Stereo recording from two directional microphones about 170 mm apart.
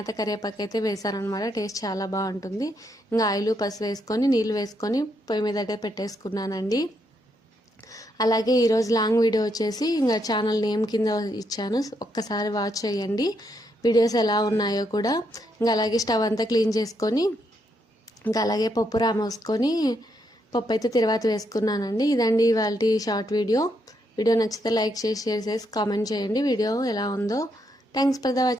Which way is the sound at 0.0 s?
20° left (ahead or behind).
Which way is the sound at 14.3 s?
25° left (ahead or behind).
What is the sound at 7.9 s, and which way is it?
A woman's voice, 20° left (ahead or behind).